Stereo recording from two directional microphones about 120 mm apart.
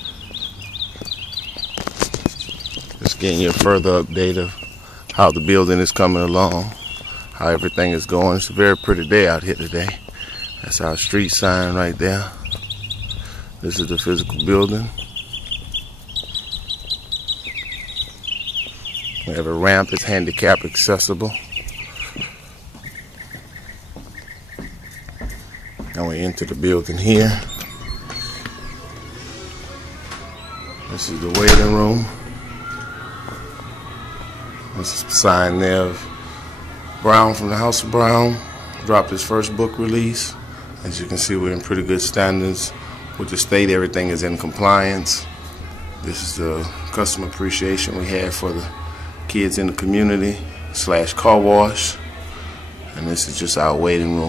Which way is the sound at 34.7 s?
5° right (ahead or behind).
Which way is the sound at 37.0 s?
5° right (ahead or behind).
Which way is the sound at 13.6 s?
10° right (ahead or behind).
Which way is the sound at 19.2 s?
15° right (ahead or behind).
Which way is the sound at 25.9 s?
20° right (ahead or behind).